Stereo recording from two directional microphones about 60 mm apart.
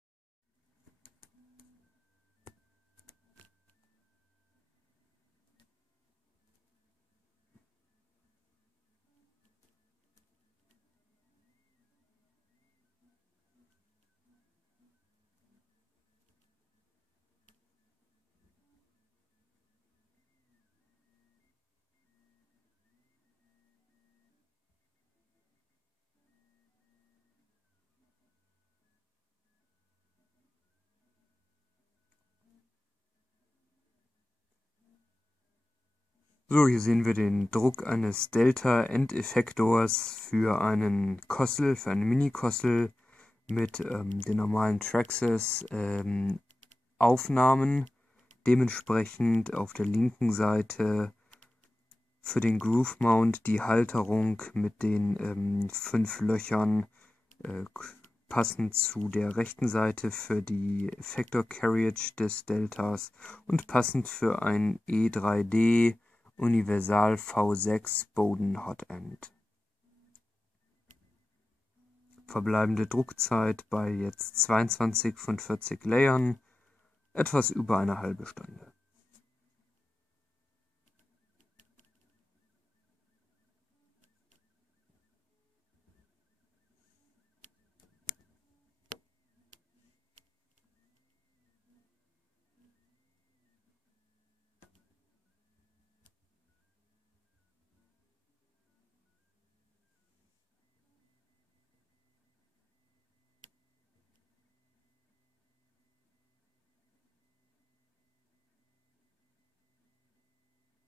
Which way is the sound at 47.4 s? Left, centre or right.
Left.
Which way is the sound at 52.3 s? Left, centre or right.
Centre.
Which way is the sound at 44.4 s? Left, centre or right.
Centre.